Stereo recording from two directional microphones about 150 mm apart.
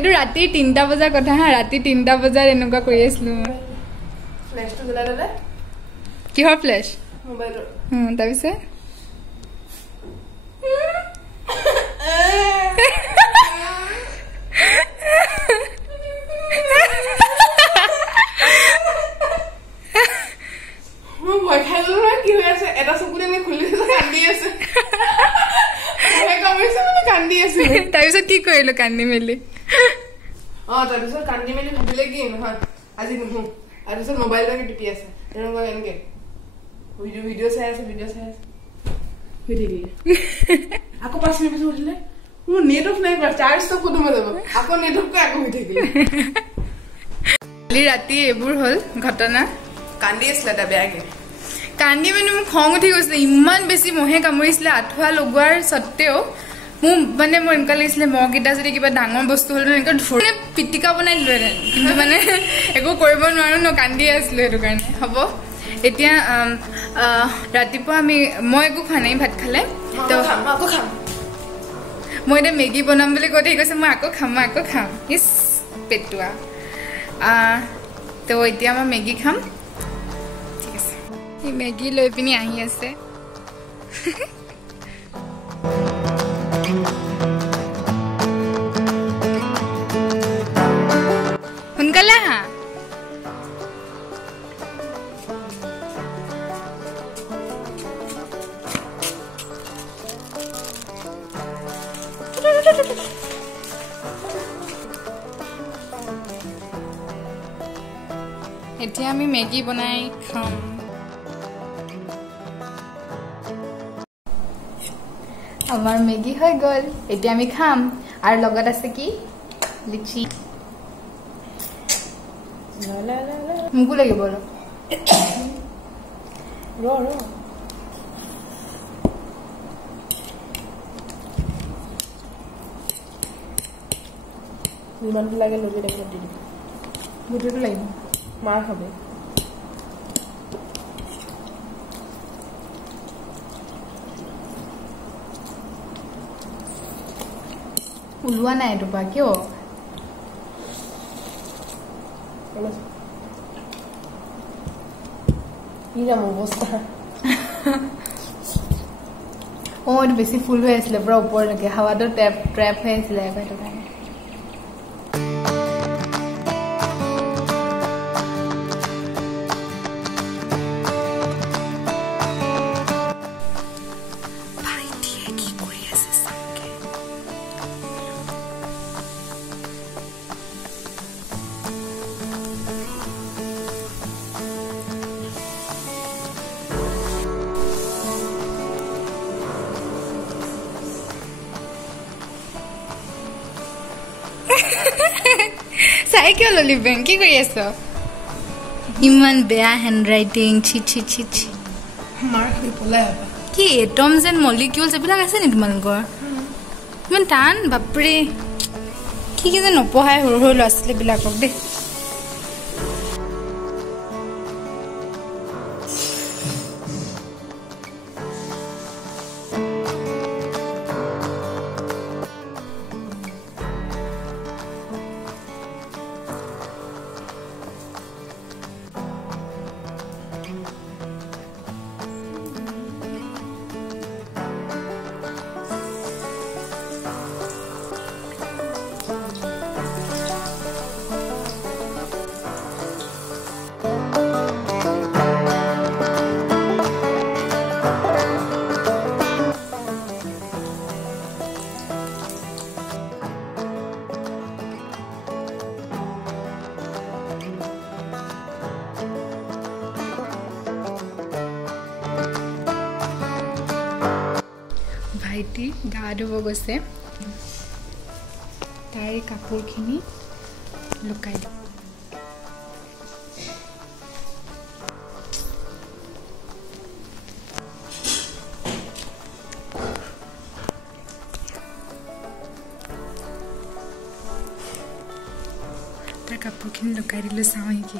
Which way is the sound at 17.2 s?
Centre (ahead or behind).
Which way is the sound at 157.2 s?
5° left (ahead or behind).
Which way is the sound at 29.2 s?
5° right (ahead or behind).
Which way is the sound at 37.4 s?
15° right (ahead or behind).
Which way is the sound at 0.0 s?
10° right (ahead or behind).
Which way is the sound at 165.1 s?
Centre (ahead or behind).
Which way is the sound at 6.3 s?
5° right (ahead or behind).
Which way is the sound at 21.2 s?
30° right (ahead or behind).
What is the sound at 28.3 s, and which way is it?
Speech, 20° right (ahead or behind).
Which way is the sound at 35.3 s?
20° right (ahead or behind).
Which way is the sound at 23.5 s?
50° right (ahead or behind).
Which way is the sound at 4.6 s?
15° right (ahead or behind).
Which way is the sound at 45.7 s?
10° right (ahead or behind).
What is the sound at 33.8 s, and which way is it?
A woman's voice, 60° right (ahead or behind).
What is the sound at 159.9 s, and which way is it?
A woman's voice, 5° left (ahead or behind).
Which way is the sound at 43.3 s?
25° right (ahead or behind).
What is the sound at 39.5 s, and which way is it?
Speech, centre (ahead or behind).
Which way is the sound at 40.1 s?
10° right (ahead or behind).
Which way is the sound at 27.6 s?
10° right (ahead or behind).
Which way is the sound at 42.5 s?
10° right (ahead or behind).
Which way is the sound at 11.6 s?
15° right (ahead or behind).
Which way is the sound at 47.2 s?
5° right (ahead or behind).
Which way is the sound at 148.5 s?
Centre (ahead or behind).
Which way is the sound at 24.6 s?
10° right (ahead or behind).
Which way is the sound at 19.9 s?
Centre (ahead or behind).